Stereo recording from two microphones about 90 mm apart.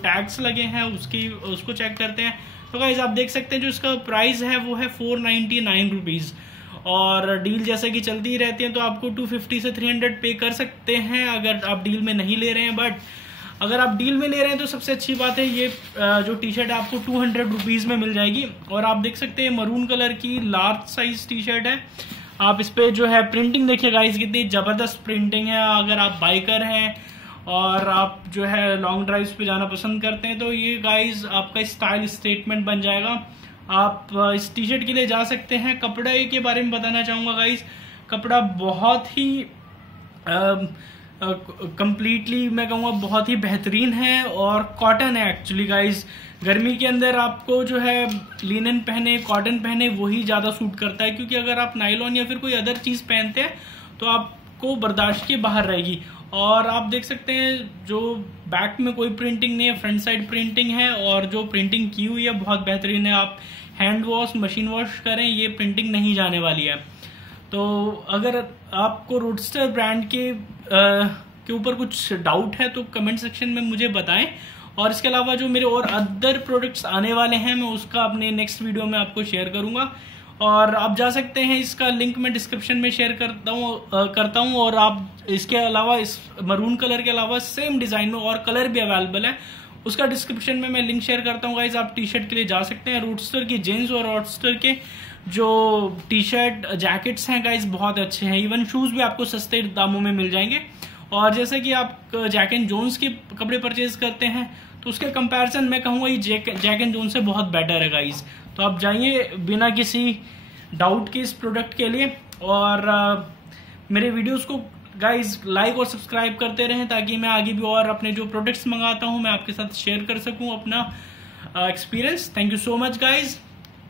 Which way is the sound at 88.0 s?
30° right (ahead or behind).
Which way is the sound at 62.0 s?
55° right (ahead or behind).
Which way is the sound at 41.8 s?
35° right (ahead or behind).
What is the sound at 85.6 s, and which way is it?
Speech, 50° right (ahead or behind).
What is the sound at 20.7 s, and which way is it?
Speech, 35° right (ahead or behind).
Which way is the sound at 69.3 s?
35° right (ahead or behind).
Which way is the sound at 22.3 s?
80° right.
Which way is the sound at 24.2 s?
30° right (ahead or behind).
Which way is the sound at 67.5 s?
50° right (ahead or behind).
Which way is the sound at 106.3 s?
30° right (ahead or behind).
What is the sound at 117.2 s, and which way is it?
Speech, 35° right (ahead or behind).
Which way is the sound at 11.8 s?
30° right (ahead or behind).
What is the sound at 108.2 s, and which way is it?
Speech, 40° right (ahead or behind).